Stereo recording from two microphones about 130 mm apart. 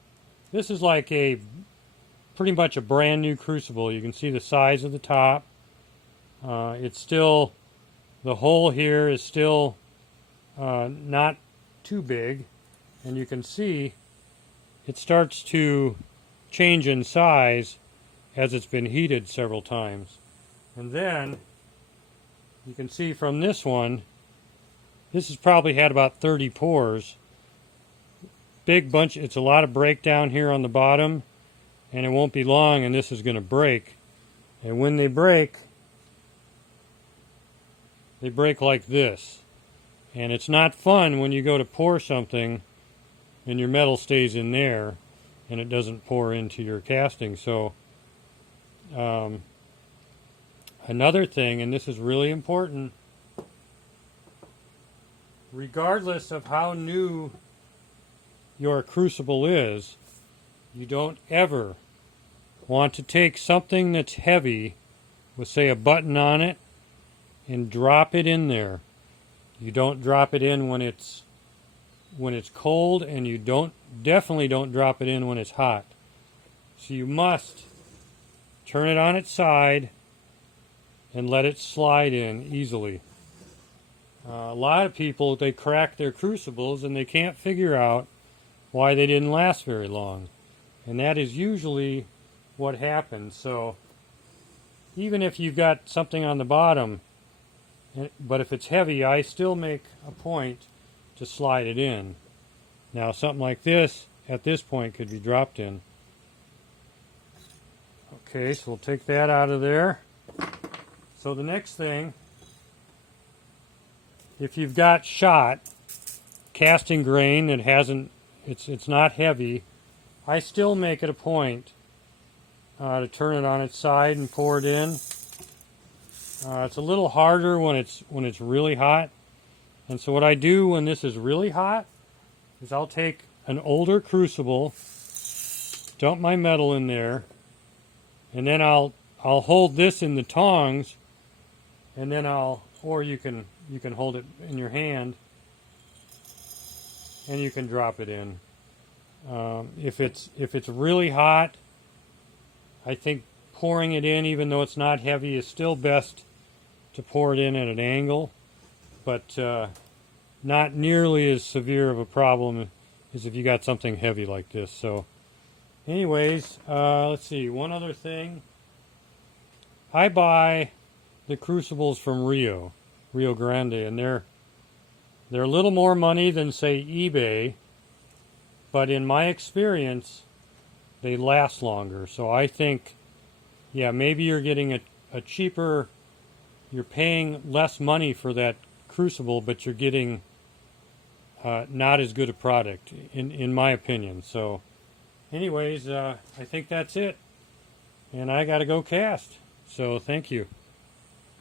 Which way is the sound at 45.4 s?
50° left (ahead or behind).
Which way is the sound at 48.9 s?
60° left (ahead or behind).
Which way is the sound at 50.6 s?
55° left (ahead or behind).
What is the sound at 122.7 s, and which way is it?
Speech, 45° left (ahead or behind).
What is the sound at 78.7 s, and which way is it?
Speech, 55° left (ahead or behind).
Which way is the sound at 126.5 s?
40° left (ahead or behind).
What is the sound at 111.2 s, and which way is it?
Speech, 25° left (ahead or behind).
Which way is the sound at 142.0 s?
50° left (ahead or behind).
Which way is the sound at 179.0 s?
50° left (ahead or behind).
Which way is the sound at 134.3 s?
55° left (ahead or behind).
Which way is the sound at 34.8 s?
30° left (ahead or behind).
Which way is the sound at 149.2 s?
50° left (ahead or behind).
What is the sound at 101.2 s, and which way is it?
A man's voice, 50° left (ahead or behind).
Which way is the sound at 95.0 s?
45° left (ahead or behind).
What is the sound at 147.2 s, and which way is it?
Speech, 40° left (ahead or behind).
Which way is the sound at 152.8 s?
50° left (ahead or behind).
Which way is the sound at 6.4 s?
50° left (ahead or behind).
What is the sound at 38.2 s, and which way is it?
Speech, 55° left (ahead or behind).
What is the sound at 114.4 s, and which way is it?
Speech, 30° left (ahead or behind).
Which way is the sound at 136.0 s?
55° left (ahead or behind).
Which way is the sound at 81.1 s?
50° left (ahead or behind).